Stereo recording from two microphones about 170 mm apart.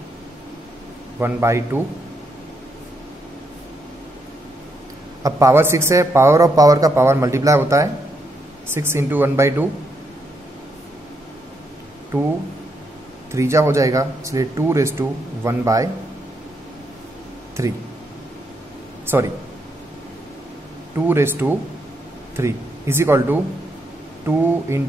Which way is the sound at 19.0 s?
10° right (ahead or behind).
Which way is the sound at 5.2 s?
15° right (ahead or behind).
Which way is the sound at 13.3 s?
15° right (ahead or behind).